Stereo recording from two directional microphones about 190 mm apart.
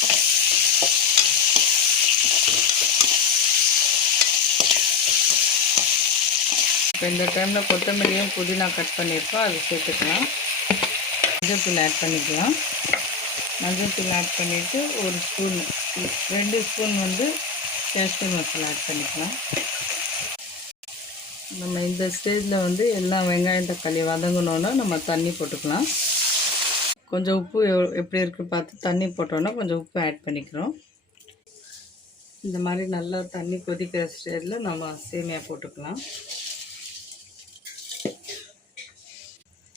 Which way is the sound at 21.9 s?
25° left (ahead or behind).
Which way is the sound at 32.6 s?
20° left (ahead or behind).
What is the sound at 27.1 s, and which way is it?
Speech, 20° left (ahead or behind).